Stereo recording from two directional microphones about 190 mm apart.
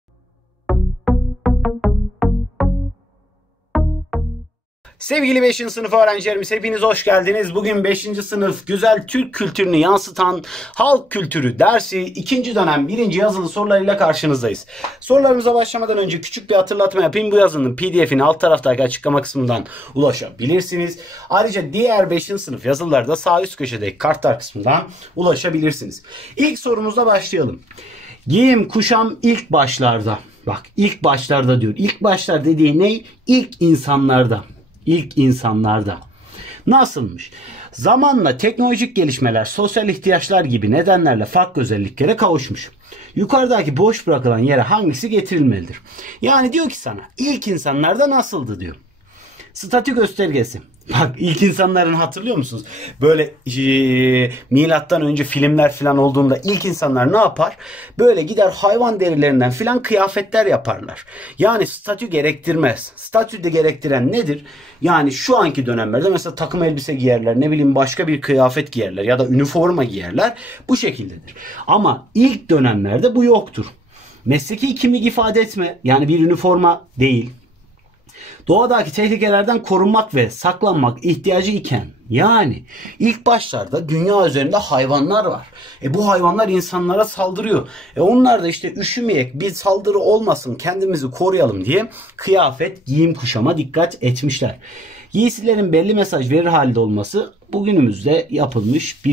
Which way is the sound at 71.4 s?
45° right (ahead or behind).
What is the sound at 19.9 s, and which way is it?
Speech, 20° right (ahead or behind).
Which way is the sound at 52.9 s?
20° right (ahead or behind).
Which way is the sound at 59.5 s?
10° right (ahead or behind).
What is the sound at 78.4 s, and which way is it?
Speech, 40° right (ahead or behind).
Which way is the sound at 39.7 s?
45° right (ahead or behind).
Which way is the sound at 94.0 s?
40° right (ahead or behind).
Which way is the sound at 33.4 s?
30° right (ahead or behind).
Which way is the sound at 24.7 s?
35° right (ahead or behind).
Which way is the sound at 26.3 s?
45° right (ahead or behind).